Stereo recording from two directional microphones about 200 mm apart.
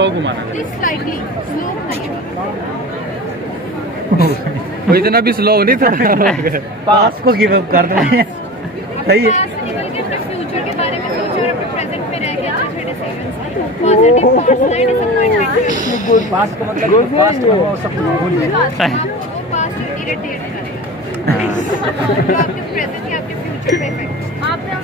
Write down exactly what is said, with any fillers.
वो इतना भी स्लो नहीं था। पास को गिव अप कर दो। सही है। फ्यूचर के बारे में सोचो और अपने प्रेजेंट में रह के अच्छे डिसीजंस पॉजिटिव थॉट्स लाए डिसअपॉइंटमेंट। गुड पास्ट का मतलब पास्ट को सब भूल जाओ। वो पास्ट इरिटेट करेगा। आपके प्रेजेंट या आपके फ्यूचर पे इफेक्ट।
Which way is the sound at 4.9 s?
50° right (ahead or behind).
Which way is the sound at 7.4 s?
45° right (ahead or behind).